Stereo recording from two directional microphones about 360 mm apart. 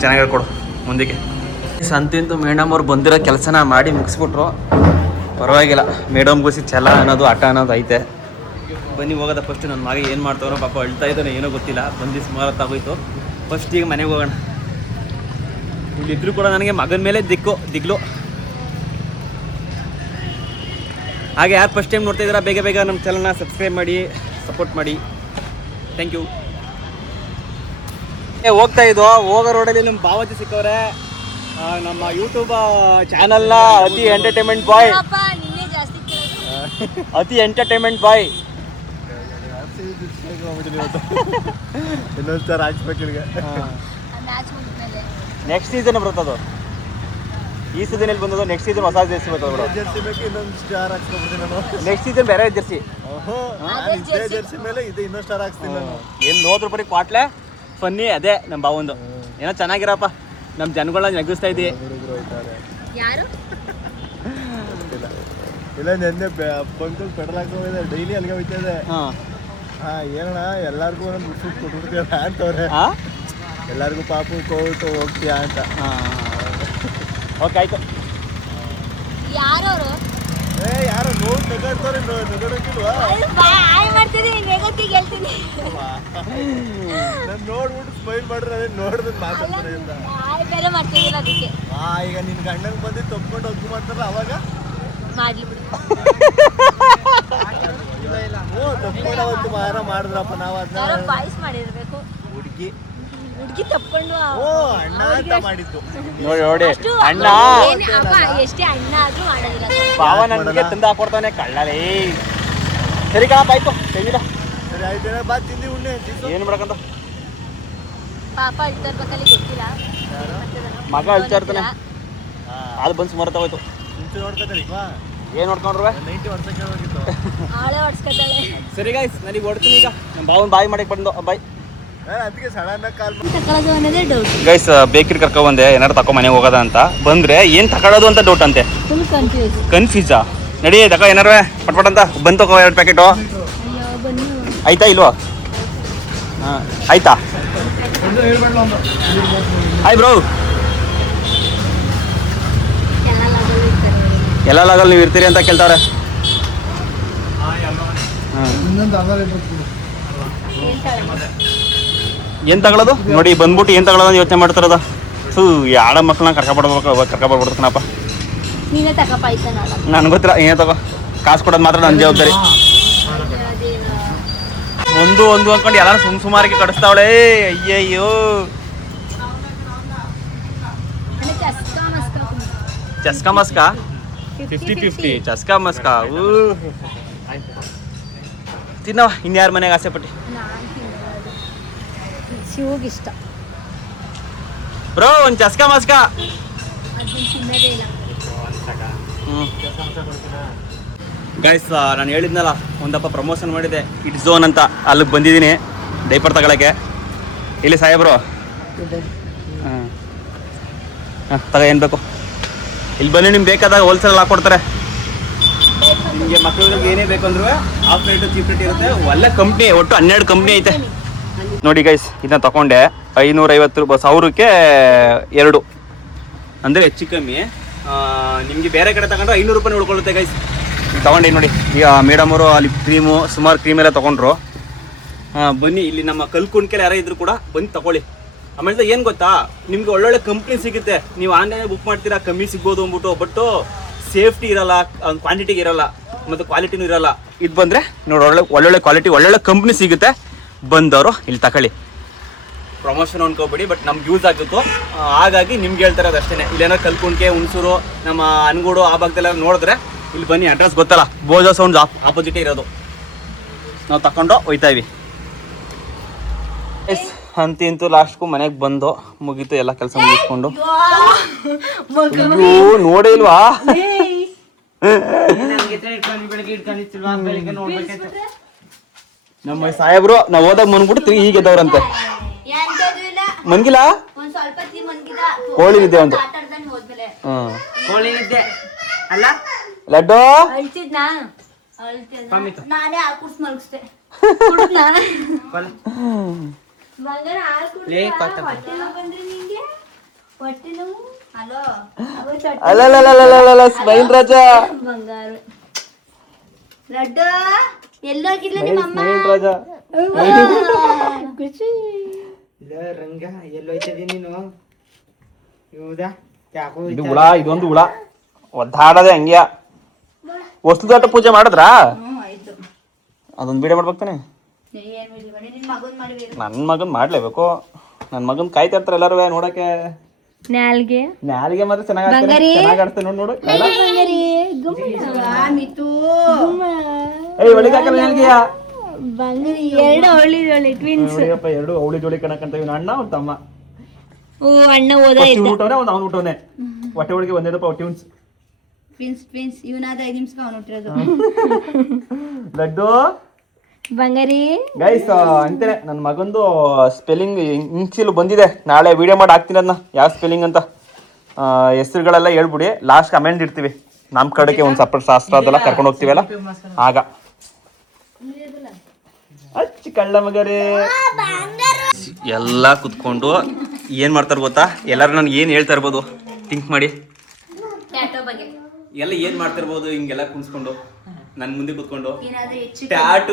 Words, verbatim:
ಚೆನ್ನಾಗಿ ಹೇಳ್ಕೊಡು ಮುಂದಕ್ಕೆ. ಸಂತಿಂತು ಮೇಡಮ್ ಅವ್ರು ಬಂದಿರೋ ಕೆಲಸನ ಮಾಡಿ ಮುಗಿಸ್ಬಿಟ್ರು. ಪರವಾಗಿಲ್ಲ, ಮೇಡಮ್ಗೋಸಿ ಛಲ ಅನ್ನೋದು ಆಟ ಅನ್ನೋದು ಐತೆ. ಬನ್ನಿ ಹೋಗೋದ ಫಸ್ಟ್. ನನ್ನ ಮಗ ಏನು ಮಾಡ್ತಾರೋ ಪಾಪ ಅಳ್ತಾ ಇದ್ದಾನೆ, ಏನೋ ಗೊತ್ತಿಲ್ಲ. ಬಂದು ಸುಮಾರು ತಾಗೋಯ್ತು. ಫಸ್ಟ್ ಈಗ ಮನೆಗೆ ಹೋಗೋಣ. ಇಲ್ಲಿದ್ದರೂ ಕೂಡ ನನಗೆ ಮಗನ ಮೇಲೆ ದಿಕ್ಕು ದಿಗ್ಲು. ಹಾಗೆ ಯಾರು ಫಸ್ಟ್ ಟೈಮ್ ನೋಡ್ತಾ ಇದ್ದೀರಾ ಬೇಗ ಬೇಗ ನಮ್ಮ ಚಾನಲ್ನ ಸಬ್ಸ್ಕ್ರೈಬ್ ಮಾಡಿ ಸಪೋರ್ಟ್ ಮಾಡಿ. Thank you. ಹೋಗ್ತಾ ಇದ್ದೋ ಹೋಗೋ ರೋಡಲ್ಲಿ ನಮ್ಮ ಬಾವಾಜಿ ಸಿಕ್ಕವ್ರೆ, ನಮ್ಮ ಯೂಟ್ಯೂಬ್ ಚಾನಲ್ನ ಅತಿ ಎಂಟರ್ಟೈನ್ಮೆಂಟ್ ಬಾಯ್ ಅತಿ ಎಂಟರ್ಟೈನ್ಮೆಂಟ್ ಬಾಯ್ ಇನ್ನೊಂದು ಸರ್ ಹಾಕ್ಸ್ಬೇಕಿಲ್ಗೆ. ನೆಕ್ಸ್ಟ್ ಸೀಸನ್ ಬರ್ತದೋ, ಈ ಸೀಸನಲ್ಲಿ ಬಂದದು. ನೆಕ್ಸ್ಟ್ ಸೀಸನ್ ಹೊಸ ಜರ್ಸಿ ಬರ್ತದೆ. ಜರ್ಸಿ ಬೇಕು, ಇನ್ನೊಂದು ಸ್ಟಾರ್ ಹಾಕ್ಸ್ಕೊಬಿಡ್ತೀನಿ ನಾನು. ನೆಕ್ಸ್ಟ್ ಸೀಸನ್ ಬೇರೆ ಜರ್ಸಿ. ಇದೇ ಜರ್ಸಿ ಮೇಲೆ ಇದು ಇನ್ನೊಂದು ಸ್ಟಾರ್ ಹಾಕ್ಸ್ತೀನಿ ನಾನು. ಏನು ನೋಡ್ರು ಬರೀ ಕ್ವಾಟ್ಲೆ ಫನ್ನಿ ಅದೇ ನಮ್ಮ ಬಾವೊಂದು. ಏನೋ ಚೆನ್ನಾಗಿರಪ್ಪ, ನಮ್ಮ ಜನಗಳನ್ನ ನಗಿಸ್ತಾ ಇದ್ದೀವಿ. ಯಾರು ಇಲ್ಲ ನೆನ್ನೆ ಬಂದು ಪೆಟ್ರೋಲ್ ಹಾಕ್ಸೋಗಿದೆ, ಡೈಲಿ ಅಲ್ಲಿಗೆ ಹೋಗ್ತಾ ಇದೆ. ಹಾಂ ಏನಣ್ಣ ಎಲ್ಲರಿಗೂ ಒಂದು ದುಡ್ಡು ಕೊಟ್ಬಿಡ್ತೀವ ಅಂತವ್ರೆ. ಎಲ್ಲರಿಗೂ ಪಾಪು ಕೋಟು ಹೋಗ್ತೀಯಾ ಅಂತ. ಓಕೆ ಆಯ್ತು. ಯಾರವರು ಏ ಯಾರೋ ನೋಡ್ ನಗಾಡ್ತಾರೆ, ನಗಾಡೋಕ್ಕಿಲ್ವಾ? ನಾನು ನೋಡ್ಬಿಟ್ಟು ಸ್ಮೈಲ್ ಮಾಡ್ರೆ ನೋಡಿದ್ರೆ ಮಾತಾಡ್ತಾರೆ ಅಂತ. ಈಗ ನಿನ್ ಗಂಡಂಗೆ ಬಂದು ತಪ್ಕೊಂಡು ಹೋಗಿ ಮಾಡ್ತಾರಲ್ಲ ಅವಾಗ ತಪ್ಕೊಂಡು ಅವತ್ತು ಮಾರ ಮಾಡಿದ್ರಪ್ಪ ನಾವು. ಅದನ್ನ ಹುಡುಗಿ ಹುಡುಗಿ ತಪ್ಕೊಂಡು ಅಣ್ಣ ಅಂತ ಮಾಡಿದ್ದು ನೋಡಿ ನೋಡಿ. ಅಣ್ಣ ಎಷ್ಟೇ ಅಣ್ಣ ಆದ್ರೂ ಮಾಡೋದಿಲ್ಲ. ಬಾವ ನನಗೆ ತಂದು ಹಾಕೊಡ್ತಾನೆ ಕಳ್ಳಲೇ. ಸರಿ ಕಣಪ್ಪ, ಆಯ್ತು ತೆಗಿದ. ಸರಿ ಆಯ್ತು ಬಾ ತಿಂದಿ ಉಣ್ಣೆ. ಏನು ಮಾಡಕಂತ ಪಾಪ ಅಳ್ತಾ ಇರ್ಬೇಕಲ್ಲಿ ಗೊತ್ತಿಲ್ಲ. ಮಗ ಅಳ್ತಾ ಇರ್ತಾನೆ. ಅದು ಬಂದು ಸುಮಾರು ತಗೋಯ್ತು. ನೋಡ್ಕೊತಾರೆ ಈಗ ಏನು ನೋಡ್ಕೊಂಡ್ರು ನೈಂಟಿ ವರ್ಷಕ್ಕೆ ಹೋಗಿತ್ತು. ಆಳೆ ಹೊಡ್ಸ್ಕೊತಾಳೆ. ಸರಿ ಗಾಯ್ಸ್, ನನಗೆ ಹೊಡ್ತೀನಿ ಈಗ. ನಮ್ಮ ಬಾವನ್ ಬಾಯಿ ಮಾಡಕ್ಕೆ ಬಂದು ಬಾಯ್. ಅದಕ್ಕೆ ಸಡನ್ ಆಗಿ ಕಾಲ್ ಮಾಡಿ ಗೈಸ್ ಬೇಕರಿ ಕರ್ಕೊ ಬಂದೆ, ಏನಾರು ತಕೊ ಮನೆಗೆ ಹೋಗೋದ ಅಂತ. ಬಂದ್ರೆ ಏನ್ ತಗೊಳ್ಳೋದು ಅಂತ ಡೌಟ್ ಅಂತೆ. ಫುಲ್ ಕನ್ಫ್ಯೂಸ್ ಕನ್ಫ್ಯೂಸಾ ನಡಿ ತಕೋ ಏನಾರು ಪಟ್ಪಟ್ ಅಂತ. ಬಂದು ತಗೋ ಎರಡು ಪ್ಯಾಕೆಟು. ಆಯ್ತಾ ಇಲ್ವಾ? ಹಾಂ ಆಯ್ತಾ? Hi bro. ಎಲ್ಲ ಲಾಗಲ್ಲಿ ನೀವು ಇರ್ತೀರಿ ಅಂತ ಕೇಳ್ತಾವ್ರೆ. ಏನ್ ತಗೊಳ್ಳೋದು ನೋಡಿ, ಬಂದ್ಬಿಟ್ಟು ಏನ್ ತಗೊಳ್ಳೋದು ಯೋಚನೆ ಮಾಡ್ತಾರದ. ಸು ಯಾಡ ಮಕ್ಕಳನ್ನ ಕರ್ಕೊಬಡ್ಬೇಕು ಕರ್ಕೊಬಡ್ಬಿಡ್ತೀನಪ್ಪ. ನನ್ಗೆ ಗೊತ್ತಿಲ್ಲ ಏನೇ ತಗೋ, ಕಾಸು ಕೊಡೋದು ಮಾತ್ರ ನನ್ನ ಜವಾಬ್ದಾರಿ. ಒಂದು ಒಂದು ಅನ್ಕೊಂಡು ಎಲ್ಲ ಸುಮ್ ಸುಮಾರಿಗೆ ಕಡಿಸ್ತಾವಳೆ. ಅಯ್ಯಯ್ಯೋ ಚಸ್ಕಾ ಮಸ್ಕಾ ಫಿಫ್ಟಿ ಫಿಫ್ಟಿ ಚಸ್ಕಾ ಮಸ್ಕಾ. ತಿನ್ನವ ಇನ್ಯಾರ ಮನೆಗೆ ಆಸೆ ಪಟ್ಟಿ. ಶಿವಗಿಷ್ಟ ಬ್ರೋ ಒಂದು ಚಸ್ಕ ಮಸ್ಕ ಗೈಸ್, ನಾನು ಹೇಳಿದ್ನಲ್ಲ ಒಂದಪ್ಪ ಪ್ರಮೋಷನ್ ಮಾಡಿದೆ ಕಿಡ್ ಝೋನ್ ಅಂತ, ಅಲ್ಲಿಗೆ ಬಂದಿದ್ದೀನಿ ಡೈಪರ್ ತಗೊಳಕ್ಕೆ. ಇಲ್ಲಿ ಸಾಹೇಬ್ರು ಹಾಂ ಹಾಂ ತಗ ಏನು ಬೇಕು ಇಲ್ಲಿ ಬನ್ನಿ, ನಿಮ್ಗೆ ಬೇಕಾದಾಗ ಹೋಲ್ಸೇಲ್ ಹಾಕ್ಕೊಡ್ತಾರೆ. ನಿಮಗೆ ಮಕ್ಕಳಿಗೆ ಏನೇ ಬೇಕಂದ್ರೂ ಹಾಫ್ ರೇಟು ಚೀಪ್ ರೇಟ್ ಇರುತ್ತೆ. ಒಳ್ಳೆ ಕಂಪ್ನಿ, ಒಟ್ಟು ಹನ್ನೆರಡು ಕಂಪ್ನಿ ಐತೆ ನೋಡಿ ಗೈಸ್. ಇದನ್ನ ತಗೊಂಡೆ ಐನೂರೈವತ್ತು ರೂಪಾಯಿ ಸಾವಿರಕ್ಕೆ ಎರಡು, ಅಂದರೆ ಹೆಚ್ಚು ಕಮ್ಮಿ. ನಿಮಗೆ ಬೇರೆ ಕಡೆ ತಗೊಂಡ್ರೆ ಐನೂರು ರೂಪಾಯಿ ಉಳ್ಕೊಳ್ಳುತ್ತೆ ಗೈಸ್. ತಗೊಂಡೆ ನೋಡಿ, ಈಗ ಮೇಡಮ್ ಅವರು ಲಿಪ್ ಕ್ರೀಮು ಸುಮಾರು ಕ್ರೀಮ್ ಎಲ್ಲ ತೊಗೊಂಡ್ರು. ಬನ್ನಿ, ಇಲ್ಲಿ ನಮ್ಮ ಕಲ್ಕುಂಡ್ಕೆಲ್ಲ ಯಾರೋ ಇದ್ರು ಕೂಡ ಬಂದು ತಗೊಳ್ಳಿ. ಆಮೇಲೆ ಏನು ಗೊತ್ತಾ, ನಿಮ್ಗೆ ಒಳ್ಳೊಳ್ಳೆ ಕಂಪ್ನಿ ಸಿಗುತ್ತೆ. ನೀವು ಆನ್ಲೈನ್ ಬುಕ್ ಮಾಡ್ತೀರಾ ಕಮ್ಮಿ ಸಿಗ್ಬೋದು ಅಂದ್ಬಿಟ್ಟು, ಬಟ್ಟು ಸೇಫ್ಟಿ ಇರಲ್ಲ, ಕ್ವಾಂಟಿಟಿಗೆ ಇರಲ್ಲ, ಮತ್ತು ಕ್ವಾಲಿಟಿನೂ ಇರಲ್ಲ. ಇದು ಬಂದರೆ ನೋಡಿ ಒಳ್ಳೆ ಒಳ್ಳೊಳ್ಳೆ ಕ್ವಾಲಿಟಿ ಒಳ್ಳೊಳ್ಳೆ ಕಂಪ್ನಿ ಸಿಗುತ್ತೆ. ಬಂದವರು ಇಲ್ಲಿ ತಗೊಳ್ಳಿ. ಪ್ರಮೋಷನ್ ಅನ್ಕೋಬೇಡಿ, ಬಟ್ ನಮ್ಗೆ ಯೂಸ್ ಆಗುತ್ತೋ ಹಾಗಾಗಿ ನಿಮ್ಗೆ ಹೇಳ್ತಾರೆ ಅದು ಅಷ್ಟೇ. ಇಲ್ಲೇನೋ ಕಲ್ಕುಂಡ್ಕೆ, ಹುಣಸೂರು, ನಮ್ಮ ಅನ್ಗೂಡು ಆ ಭಾಗದೆಲ್ಲ ನೋಡಿದ್ರೆ ಇಲ್ಲಿ ಬನ್ನಿ. ಅಡ್ರೆಸ್ ಗೊತ್ತಲ್ಲ, ಬೋಜೋ ಸೌಂಡ್ಸ್ ಆಪೋಸಿಟೇ ಇರೋದು. ನಾವು ತಗೊಂಡು ಹೋಯ್ತಾ ಇವಿ. ಎಸ್ ಅಂತಿ ಇಂತೂ ಲಾಸ್ಟ್ಗೂ ಮನೆಗೆ ಬಂದು ಮುಗೀತು ಎಲ್ಲ ಕೆಲಸ ಮುಗಿಸ್ಕೊಂಡು. ನೋಡೇ ಇಲ್ವಾ ನಮ್ಮ ಸಾಹೇಬ್ರು ನಾವು ಹೋದಾಗ ಮನ್ಬಿಟ್ಟು ತಿರುಗಿ ಹೀಗೆ ಎದ್ದವ್ರಂತೆ. ಮನ್ಗಿಲ್ಲ ಕೋಳಿ ನಿದ್ದೆ ಒಂದು ಕೋಳಿ ನಿದ್ದೆ ಅಲ್ಲ ಲಡ್ಡು ಅಲ್ಲ ಸ್ಮೈಲ್ ರಾಜ ಲಡ್ಡು ಎಲ್ಲೋಗಿಲ್ಲ ನಿಮ್ಮಮ್ಮ ರಾಜ ಖುಷಿ ಇಲ್ಲ ರಂಗ ಎಲ್ಲೋಯ್ತದಿ ನೀನು ಹೌದಾ ಯಾಕೋ ಇದು ಹುಳ ಇದೊಂದು ಹುಳ ಒದ್ದಾಡದೆ ಹಂಗ್ಯಾ ವಸ್ತು ದೊಡ್ಡ ಪೂಜೆ ಮಾಡಿದ್ರಾ ಅದೊಂದು ವಿಡಿಯೋ ಮಾಡ್ಬೇಕು ತಾನೆ ನನ್ನ ಮಗನ್ ಮಾಡ್ಲೇಬೇಕು ನನ್ನ ಮಗನ್ ಕಾಯ್ತಾ ಇರ್ತಾರೆ ಎಲ್ಲರೂ ನೋಡಕ್ಕೆ ನಾಲ್ಗೆ ನಾಲ್ಗೆ ಮಾತ್ರ ಚೆನ್ನಾಗಿ ಚೆನ್ನಾಗಿ ನೋಡು ನೋಡು ಎರಡು ಅವಳಿ ಜೋಳಿ ಟ್ವಿನ್ಸ್ ಎರಡು ಅವಳಿ ಜೋಳಿ ಕಣಕಂತೀವಿ ಅಣ್ಣ ಅವ್ರ ತಮ್ಮ ಓ ಅಣ್ಣ ಓದ ಊಟವನೇ ಅವ್ನು ಅವ್ನು ಊಟವನೇ ಹೊಟ್ಟೆ ಒಳಗೆ ಒಂದೇದಪ್ಪ ಟ್ವಿನ್ಸ್ ಟ್ವಿನ್ಸ್ ಟ್ವಿನ್ಸ್ ಇವನಾದ ಐದು ನಿಮಿಷ ಅವನು ಹುಟ್ಟಿರೋದು ಲಡ್ಡು ಬಂಗಾರಿ ಗೈಸ್ ಅಂತಾನೆ ನನ್ನ ಮಗಂದು ಸ್ಪೆಲ್ಲಿಂಗ್ ಇಂಗ್ಲೀಷಲ್ಲಿ ಬಂದಿದೆ. ನಾಳೆ ವಿಡಿಯೋ ಮಾಡಿ ಹಾಕ್ತೀನಿ ಅದನ್ನ ಯಾವ ಸ್ಪೆಲ್ಲಿಂಗ್ ಅಂತ ಹೆಸರುಗಳೆಲ್ಲ ಹೇಳ್ಬಿಡಿ. ಲಾಸ್ಟ್ ಕಮೆಂಟ್ ಇಡ್ತೀವಿ. ನಮ್ಮ ಕಡೆಗೆ ಒಂದು ಸಪ್ರೇಟ್ ಶಾಸ್ತ್ರ ಅದೆಲ್ಲ ಕರ್ಕೊಂಡು ಹೋಗ್ತೀವಲ್ಲ ಆಗ. ಅಚ್ಚಿ ಕಳ್ಳ ಮಗರೇ ಎಲ್ಲ ಕುತ್ಕೊಂಡು ಏನ್ ಮಾಡ್ತಾರ ಗೊತ್ತಾ, ಎಲ್ಲರೂ ನನ್ಗೆ ಏನ್ ಹೇಳ್ತಾ ಇರ್ಬೋದು ಥಿಂಕ್ ಮಾಡಿ. ಎಲ್ಲ ಏನ್ ಮಾಡ್ತಿರ್ಬೋದು ಹಿಂಗೆಲ್ಲ ಕುಣಿಸ್ಕೊಂಡು ನನ್ನ ಮುಂದೆ ಕುತ್ಕೊಂಡು ಟ್ಯಾಟು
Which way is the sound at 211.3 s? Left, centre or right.
Centre.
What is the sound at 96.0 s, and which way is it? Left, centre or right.
Vehicle, centre.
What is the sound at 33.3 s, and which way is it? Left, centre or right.
Speech, centre.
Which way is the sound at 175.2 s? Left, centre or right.
Centre.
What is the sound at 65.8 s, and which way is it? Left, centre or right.
Speech, centre.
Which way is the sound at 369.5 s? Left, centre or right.
Centre.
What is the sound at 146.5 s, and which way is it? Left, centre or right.
Speech, centre.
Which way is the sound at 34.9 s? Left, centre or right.
Centre.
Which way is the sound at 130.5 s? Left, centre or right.
Centre.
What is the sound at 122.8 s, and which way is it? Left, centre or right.
Speech, centre.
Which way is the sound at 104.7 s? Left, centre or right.
Left.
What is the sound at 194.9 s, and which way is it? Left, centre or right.
Speech, centre.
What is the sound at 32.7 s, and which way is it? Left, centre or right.
Speech, right.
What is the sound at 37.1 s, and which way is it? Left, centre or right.
Speech, centre.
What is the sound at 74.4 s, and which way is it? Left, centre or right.
Speech, left.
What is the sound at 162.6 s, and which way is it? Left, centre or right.
Speech, centre.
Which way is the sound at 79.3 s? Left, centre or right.
Centre.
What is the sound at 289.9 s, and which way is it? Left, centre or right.
Speech, centre.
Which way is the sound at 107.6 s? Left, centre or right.
Right.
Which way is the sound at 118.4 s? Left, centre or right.
Centre.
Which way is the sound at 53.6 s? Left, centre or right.
Centre.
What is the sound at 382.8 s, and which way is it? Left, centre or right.
A woman's voice, right.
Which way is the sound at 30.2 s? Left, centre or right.
Centre.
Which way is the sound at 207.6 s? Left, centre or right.
Left.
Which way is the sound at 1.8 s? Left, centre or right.
Centre.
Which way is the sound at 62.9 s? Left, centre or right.
Right.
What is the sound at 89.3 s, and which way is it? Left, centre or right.
Speech, centre.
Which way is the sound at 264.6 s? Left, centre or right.
Centre.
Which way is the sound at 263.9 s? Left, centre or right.
Centre.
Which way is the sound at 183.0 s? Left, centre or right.
Centre.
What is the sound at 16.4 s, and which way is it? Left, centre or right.
Speech, centre.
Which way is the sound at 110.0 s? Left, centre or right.
Centre.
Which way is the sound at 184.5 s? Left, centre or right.
Right.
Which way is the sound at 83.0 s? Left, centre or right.
Centre.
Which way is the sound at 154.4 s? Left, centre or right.
Centre.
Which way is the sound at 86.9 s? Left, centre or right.
Centre.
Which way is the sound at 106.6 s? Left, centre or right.
Centre.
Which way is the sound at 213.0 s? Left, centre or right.
Centre.